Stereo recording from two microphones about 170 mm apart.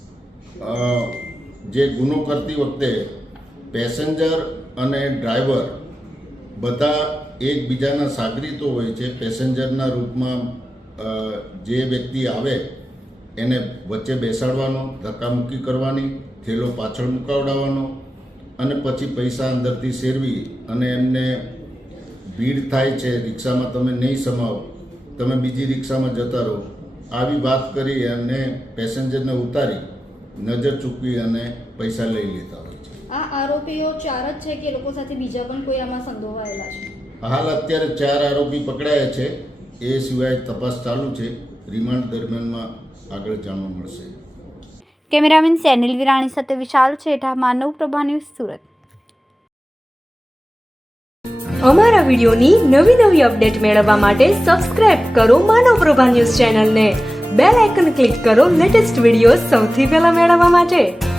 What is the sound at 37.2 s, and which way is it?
A man's voice, 5° right (ahead or behind).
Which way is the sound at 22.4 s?
Centre (ahead or behind).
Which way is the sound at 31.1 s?
5° right (ahead or behind).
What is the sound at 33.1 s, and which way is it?
A woman's voice, 45° left (ahead or behind).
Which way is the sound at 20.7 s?
5° right (ahead or behind).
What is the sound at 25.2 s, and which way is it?
A man's voice, 5° right (ahead or behind).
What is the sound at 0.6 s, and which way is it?
A man's voice, 5° right (ahead or behind).